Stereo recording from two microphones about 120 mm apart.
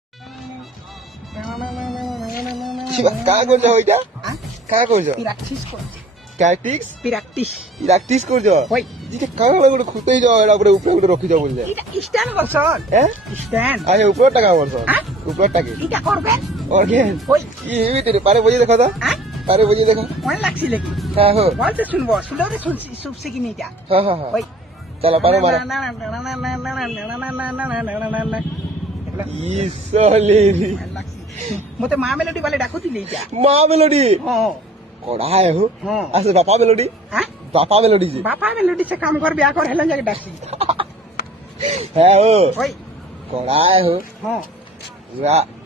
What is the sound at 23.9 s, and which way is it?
A man's voice, 50° right (ahead or behind).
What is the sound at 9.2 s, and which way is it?
Speech, 90° right.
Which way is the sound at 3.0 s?
65° right (ahead or behind).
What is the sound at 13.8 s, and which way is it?
Speech, 65° right (ahead or behind).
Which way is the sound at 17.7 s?
60° right (ahead or behind).